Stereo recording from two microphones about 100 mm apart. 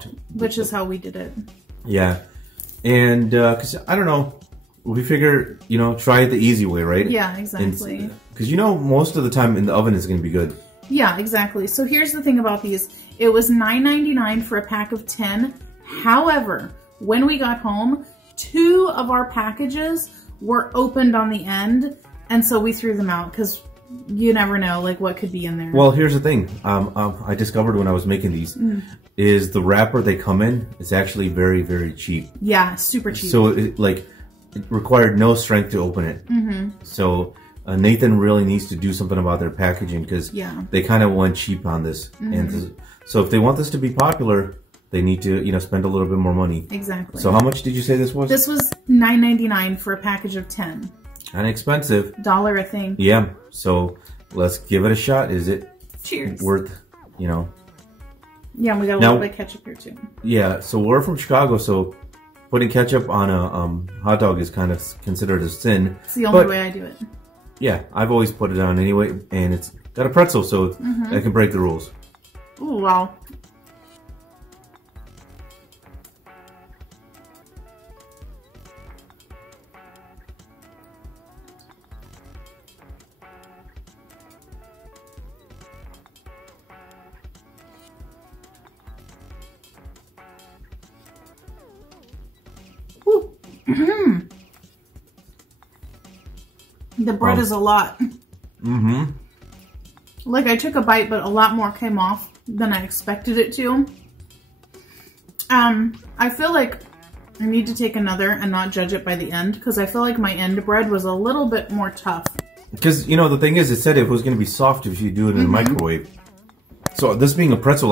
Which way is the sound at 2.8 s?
45° right (ahead or behind).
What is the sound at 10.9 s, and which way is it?
A woman's voice, 30° left (ahead or behind).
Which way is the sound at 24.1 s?
35° left (ahead or behind).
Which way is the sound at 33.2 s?
40° right (ahead or behind).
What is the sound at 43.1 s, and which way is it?
Speech, 45° right (ahead or behind).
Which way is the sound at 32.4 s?
30° left (ahead or behind).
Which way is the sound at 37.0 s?
45° right (ahead or behind).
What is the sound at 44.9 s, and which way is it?
Speech, 45° right (ahead or behind).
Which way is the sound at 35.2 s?
45° right (ahead or behind).